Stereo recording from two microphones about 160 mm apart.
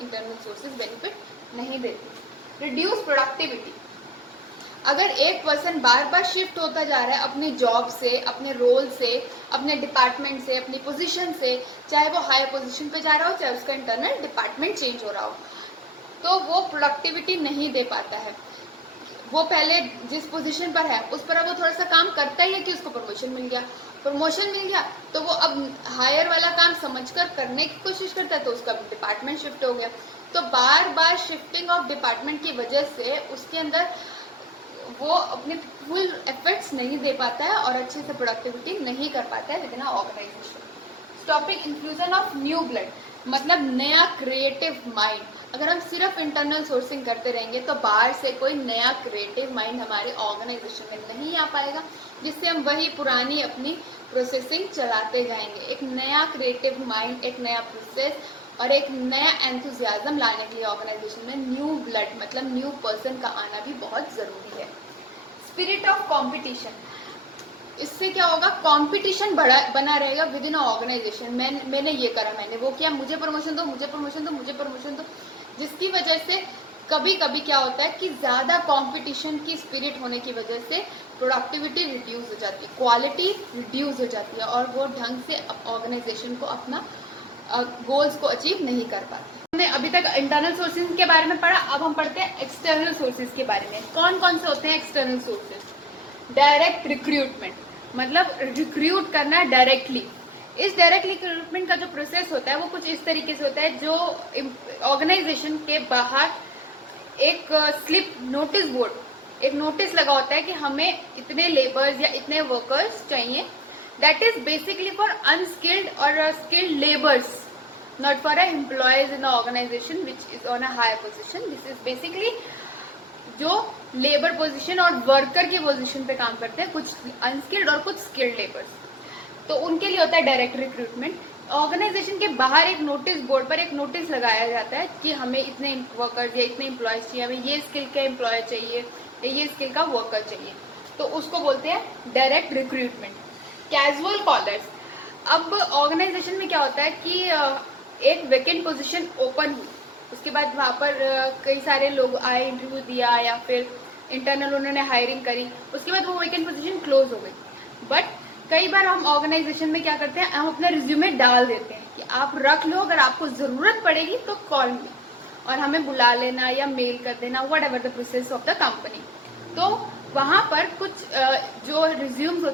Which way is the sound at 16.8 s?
30° right (ahead or behind).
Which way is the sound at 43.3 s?
30° right (ahead or behind).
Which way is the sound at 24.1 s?
25° right (ahead or behind).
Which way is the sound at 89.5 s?
15° right (ahead or behind).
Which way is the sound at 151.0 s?
15° right (ahead or behind).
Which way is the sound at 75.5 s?
25° right (ahead or behind).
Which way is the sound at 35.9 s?
25° right (ahead or behind).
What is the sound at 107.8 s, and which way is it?
A woman's voice, 15° right (ahead or behind).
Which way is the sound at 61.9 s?
25° right (ahead or behind).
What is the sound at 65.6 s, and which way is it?
A woman's voice, 15° right (ahead or behind).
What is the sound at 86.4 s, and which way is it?
A woman's voice, 25° right (ahead or behind).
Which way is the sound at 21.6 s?
25° right (ahead or behind).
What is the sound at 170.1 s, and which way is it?
A woman's voice, 15° right (ahead or behind).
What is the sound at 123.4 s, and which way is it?
A woman's voice, 10° right (ahead or behind).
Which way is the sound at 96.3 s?
5° right (ahead or behind).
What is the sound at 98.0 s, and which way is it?
A woman's voice, 15° right (ahead or behind).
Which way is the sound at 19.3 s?
25° right (ahead or behind).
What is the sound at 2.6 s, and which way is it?
A woman's voice, 15° right (ahead or behind).